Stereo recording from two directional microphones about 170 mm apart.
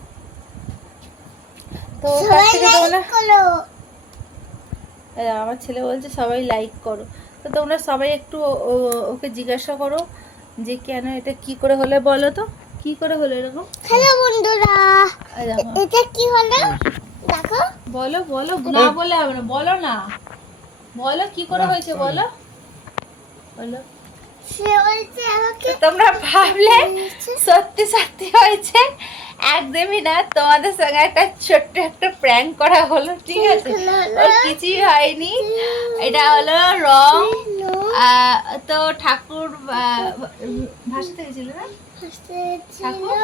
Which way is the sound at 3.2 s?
50° right (ahead or behind).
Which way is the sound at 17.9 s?
10° left (ahead or behind).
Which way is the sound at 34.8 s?
5° right (ahead or behind).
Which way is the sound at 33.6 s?
90° right.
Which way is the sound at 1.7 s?
15° right (ahead or behind).